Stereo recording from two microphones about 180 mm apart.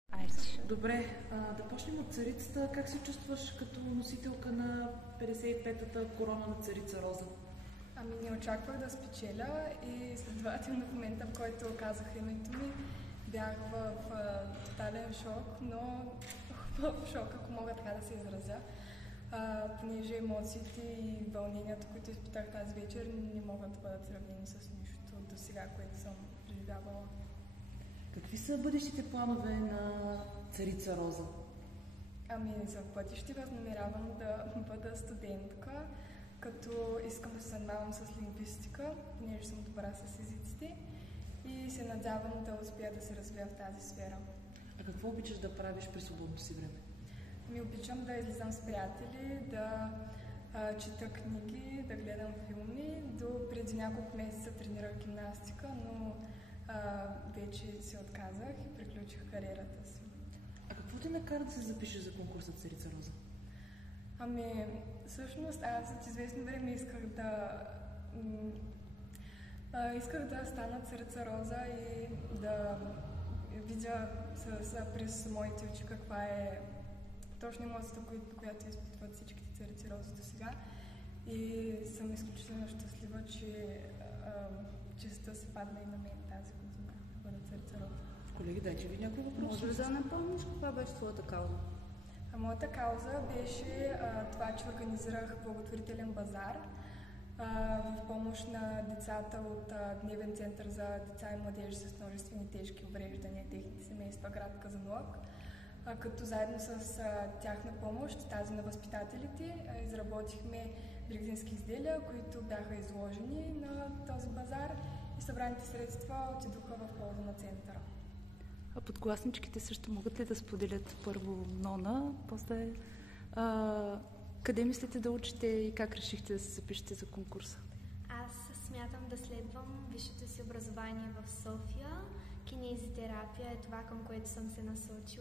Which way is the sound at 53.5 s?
Centre (ahead or behind).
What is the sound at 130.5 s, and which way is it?
A woman's voice, 5° left (ahead or behind).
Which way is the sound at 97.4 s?
Centre (ahead or behind).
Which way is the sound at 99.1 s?
Centre (ahead or behind).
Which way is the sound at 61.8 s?
75° right (ahead or behind).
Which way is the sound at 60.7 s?
50° right (ahead or behind).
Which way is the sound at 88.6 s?
60° right (ahead or behind).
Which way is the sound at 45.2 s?
55° right (ahead or behind).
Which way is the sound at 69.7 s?
Centre (ahead or behind).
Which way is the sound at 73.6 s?
Centre (ahead or behind).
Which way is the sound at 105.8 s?
Centre (ahead or behind).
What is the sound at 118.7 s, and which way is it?
A woman's voice, centre (ahead or behind).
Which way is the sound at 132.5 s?
5° left (ahead or behind).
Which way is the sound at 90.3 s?
55° left (ahead or behind).